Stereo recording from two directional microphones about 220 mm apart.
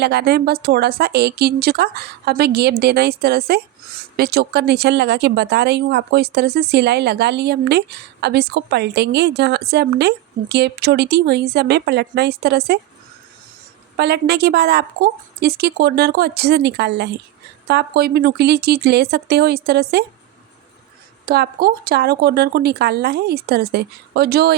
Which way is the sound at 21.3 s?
45° right (ahead or behind).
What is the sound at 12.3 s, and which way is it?
A woman's voice, 45° right (ahead or behind).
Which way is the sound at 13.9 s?
45° right (ahead or behind).